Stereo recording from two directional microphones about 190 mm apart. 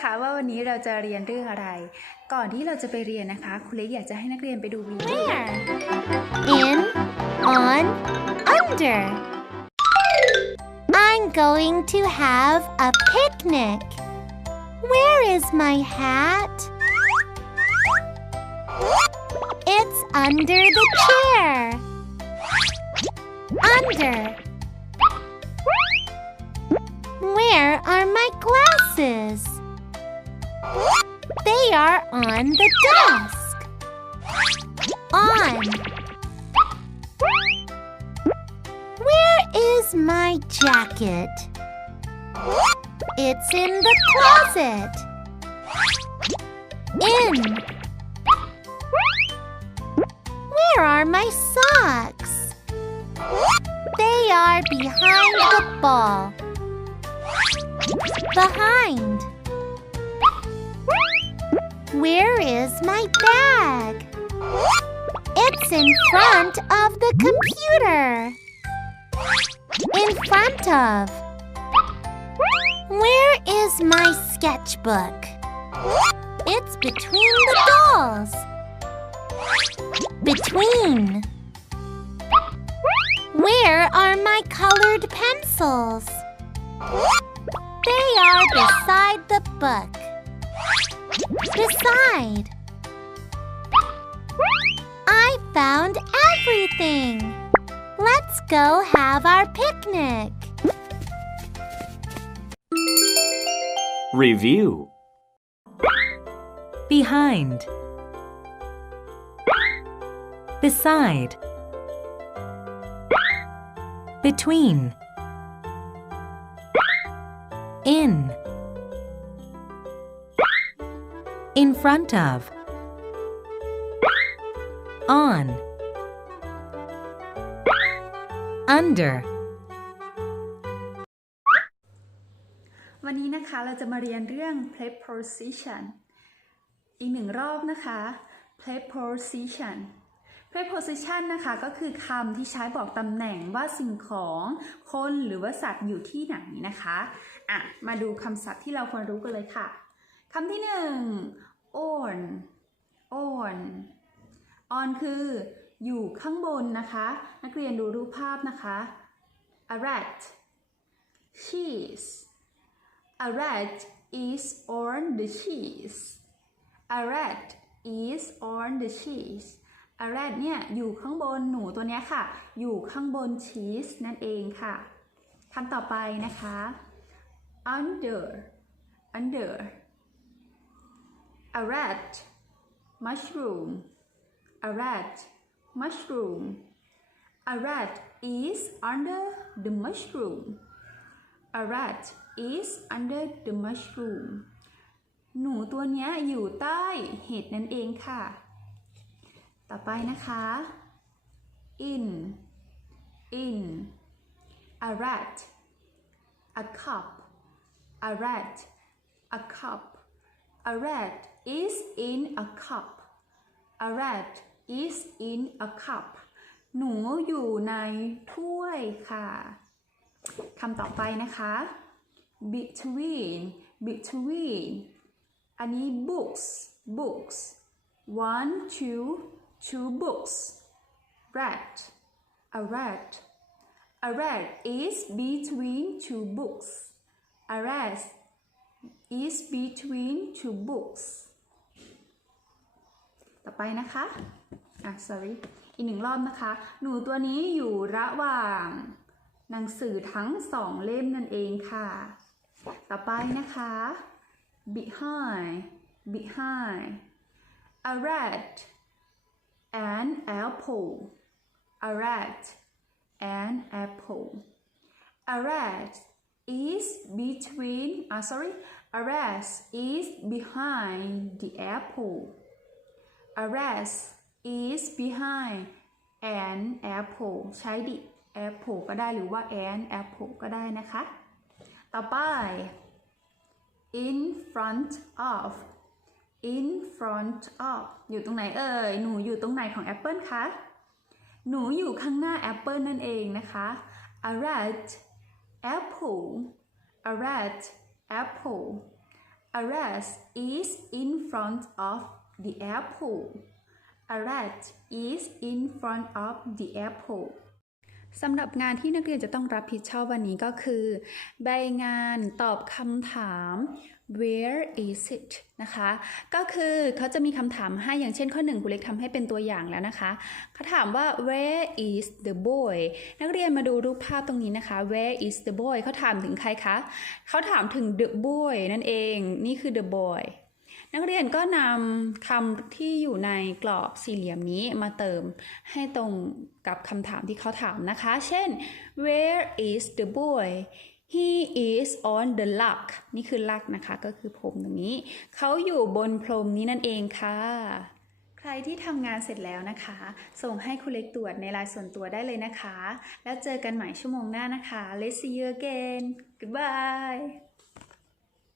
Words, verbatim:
ค่ะว่าวันนี้เราจะเรียนเรื่องอะไรก่อนที่เราจะไปเรียนนะคะครูเล็กอยากจะให้นักเรียนไปดูวิดีโอ in on under I'm going to have a picnic Where is my hat It's under the chair Under Where are my glasses? They are on the desk. On. Where is my jacket? It's in the closet. In. Where are my socks? They are behind the ball. Behind. Where is my bag? It's in front of the computer. In front of. Where is my sketchbook? It's between the dolls. Between. Where are my colored pencils? They are beside the book. Beside. I found everything. Let's go have our picnic. Review. Behind. Beside. Between. In. In front of. On. Under. วันนี้นะคะเราจะมาเรียนเรื่อง preposition อีกหนึ่งรอบนะคะ preposition preposition นะคะก็คือคำที่ใช้บอกตำแหน่งว่าสิ่งของคนหรือว่าสัตว์อยู่ที่ไหนนะคะอ่ะมาดูคำศัพท์ที่เราควรรู้กันเลยค่ะคำที่หนึ่ง on on on คืออยู่ข้างบนนะคะนักเรียนดูรูปภาพนะคะ a rat cheese a rat is on the cheese a rat is on the cheese a rat เนี่ยอยู่ข้างบนหนูตัวนี้ค่ะอยู่ข้างบนชีสนั่นเองค่ะคำต่อไปนะคะ under under a rat mushroom a rat mushroom A rat is under the mushroom. A rat is under the mushroom. หนูตัวนี้อยู่ใต้เห็ดนั่นเองค่ะต่อไปนะคะ in in a rat a cup a rat a cup a rat is in a cup a rat is in a cup หนูอยู่ในถ้วยค่ะคำต่อไปนะคะ between between อันนี้ books books one two two books rat a rat a rat is between two books a rat is between two books ต่อไปนะคะอ่ะ sorry อีกหนึ่งรอบนะคะหนูตัวนี้อยู่ระหว่างหนังสือทั้งสองเล่มนั่นเองค่ะต่อไปนะคะ behind behind a rat an apple a rat an apple a rat is between ah uh, sorry a rat is behind the apple a rat is behind an apple ใช้ดิ apple ก็ได้หรือว่า an apple ก็ได้นะคะต่อไป in front of in front of อยู่ตรงไหนเอ่ยหนูอยู่ตรงไหนของแอปเปิลคะหนูอยู่ข้างหน้าแอปเปิลนั่นเองนะคะ a rat apple a rat apple a rat is in front of the apple a rat is in front of the apple สำหรับงานที่นักเรียนจะต้องรับผิดชอบวันนี้ก็คือใบงานตอบคำถาม where is it นะคะก็คือเขาจะมีคำถามให้อย่างเช่นข้อหนึ่งครูเล็กทำให้เป็นตัวอย่างแล้วนะคะเขาถามว่า where is the boy นักเรียนมาดูรูปภาพตรงนี้นะคะ where is the boy เขาถามถึงใครคะเขาถามถึง the boy นั่นเองนี่คือ the boyนักเรียนก็นำคำที่อยู่ในกรอบสี่เหลี่ยมนี้มาเติมให้ตรงกับคำถามที่เขาถามนะคะเช่น where is the boy he is on the log นี่คือ log นะคะก็คือพรมตรงนี้เขาอยู่บนพรมนี้นั่นเองค่ะใครที่ทำงานเสร็จแล้วนะคะส่งให้ครูเล็กตรวจในไลน์ส่วนตัวได้เลยนะคะแล้วเจอกันใหม่ชั่วโมงหน้านะคะ Let's see you again goodbye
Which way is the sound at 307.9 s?
45° left (ahead or behind).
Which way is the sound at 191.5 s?
15° right (ahead or behind).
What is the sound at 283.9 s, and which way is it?
A woman's voice, 15° right (ahead or behind).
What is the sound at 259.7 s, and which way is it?
A woman's voice, 15° right (ahead or behind).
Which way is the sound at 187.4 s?
15° right (ahead or behind).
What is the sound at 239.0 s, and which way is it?
A woman's voice, 15° right (ahead or behind).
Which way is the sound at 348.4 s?
15° right (ahead or behind).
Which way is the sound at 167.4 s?
15° right (ahead or behind).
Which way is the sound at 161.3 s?
15° right (ahead or behind).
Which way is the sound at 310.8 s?
45° left (ahead or behind).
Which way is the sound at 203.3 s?
15° right (ahead or behind).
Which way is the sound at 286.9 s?
15° right (ahead or behind).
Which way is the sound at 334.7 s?
35° left (ahead or behind).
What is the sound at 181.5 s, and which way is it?
A woman's voice, 15° right (ahead or behind).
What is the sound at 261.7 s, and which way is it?
A woman's voice, 15° right (ahead or behind).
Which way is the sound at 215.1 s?
15° right (ahead or behind).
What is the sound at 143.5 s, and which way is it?
A woman's voice, 15° right (ahead or behind).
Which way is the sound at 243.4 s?
15° right (ahead or behind).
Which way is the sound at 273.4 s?
15° right (ahead or behind).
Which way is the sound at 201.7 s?
15° right (ahead or behind).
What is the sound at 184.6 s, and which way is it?
A woman's voice, 15° right (ahead or behind).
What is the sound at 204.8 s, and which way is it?
A woman's voice, 15° right (ahead or behind).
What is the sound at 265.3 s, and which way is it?
A woman's voice, 15° right (ahead or behind).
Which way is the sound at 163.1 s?
15° right (ahead or behind).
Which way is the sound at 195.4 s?
15° right (ahead or behind).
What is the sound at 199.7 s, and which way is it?
A woman's voice, 15° right (ahead or behind).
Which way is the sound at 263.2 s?
15° right (ahead or behind).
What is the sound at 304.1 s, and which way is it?
A woman's voice, 15° right (ahead or behind).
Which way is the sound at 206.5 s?
15° right (ahead or behind).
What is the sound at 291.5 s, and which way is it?
A woman's voice, 15° right (ahead or behind).